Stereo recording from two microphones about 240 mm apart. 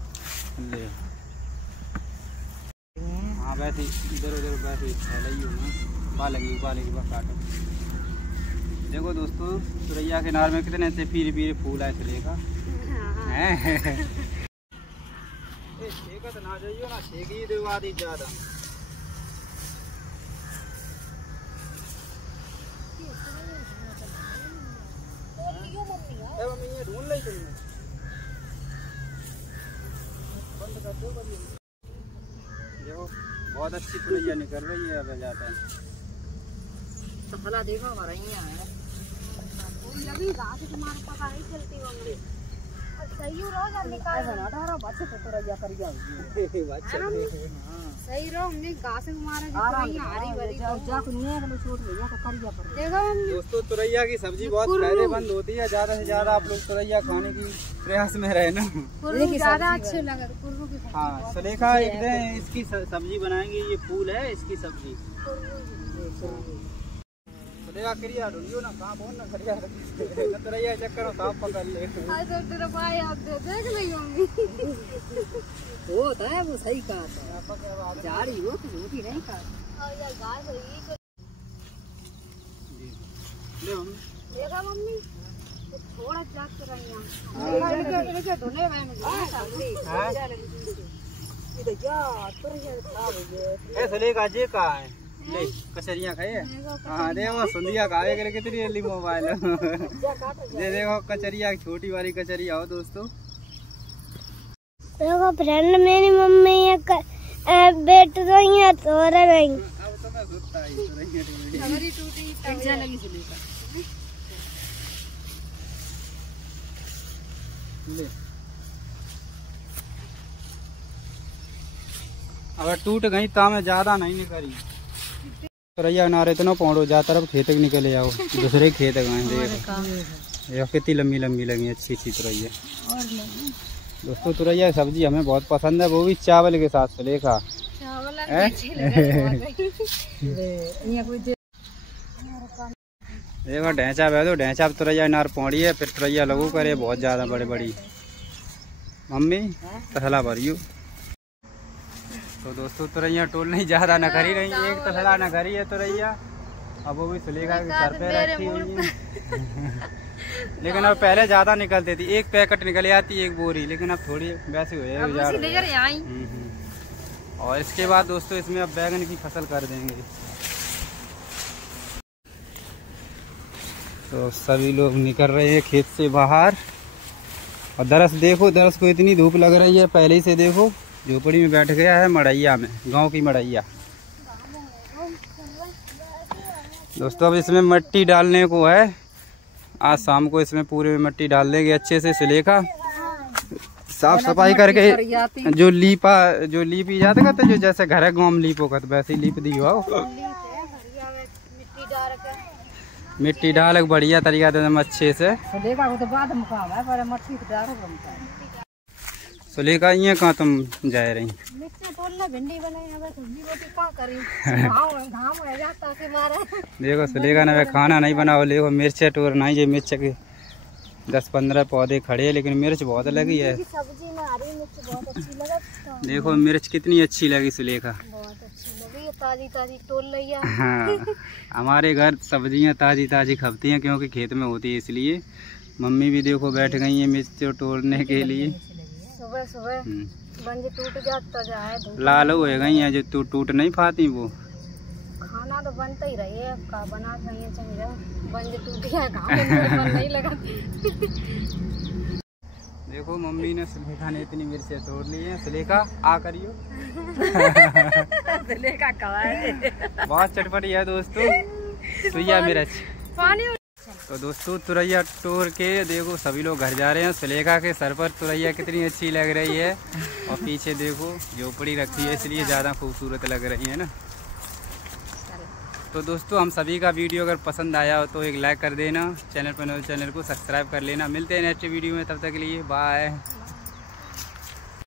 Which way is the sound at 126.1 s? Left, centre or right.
Centre.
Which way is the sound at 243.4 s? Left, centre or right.
Centre.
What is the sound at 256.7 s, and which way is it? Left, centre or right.
Speech, centre.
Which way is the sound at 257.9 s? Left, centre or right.
Centre.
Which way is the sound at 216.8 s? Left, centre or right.
Left.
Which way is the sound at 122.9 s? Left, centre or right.
Centre.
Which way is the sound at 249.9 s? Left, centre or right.
Right.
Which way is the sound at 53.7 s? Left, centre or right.
Centre.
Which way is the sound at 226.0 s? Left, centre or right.
Left.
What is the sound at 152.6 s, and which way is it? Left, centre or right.
Speech, left.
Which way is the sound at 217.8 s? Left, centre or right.
Centre.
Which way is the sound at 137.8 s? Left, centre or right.
Centre.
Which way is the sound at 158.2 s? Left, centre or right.
Centre.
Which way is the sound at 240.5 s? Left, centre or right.
Centre.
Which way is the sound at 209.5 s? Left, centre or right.
Centre.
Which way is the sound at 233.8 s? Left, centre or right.
Left.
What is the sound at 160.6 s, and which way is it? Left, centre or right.
Speech, left.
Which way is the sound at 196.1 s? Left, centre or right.
Left.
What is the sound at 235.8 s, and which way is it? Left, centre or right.
Speech, left.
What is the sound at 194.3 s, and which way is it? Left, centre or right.
Speech, centre.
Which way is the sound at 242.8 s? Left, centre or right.
Left.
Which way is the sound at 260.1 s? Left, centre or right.
Left.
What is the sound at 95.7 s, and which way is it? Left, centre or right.
A child's voice, centre.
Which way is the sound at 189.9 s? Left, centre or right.
Left.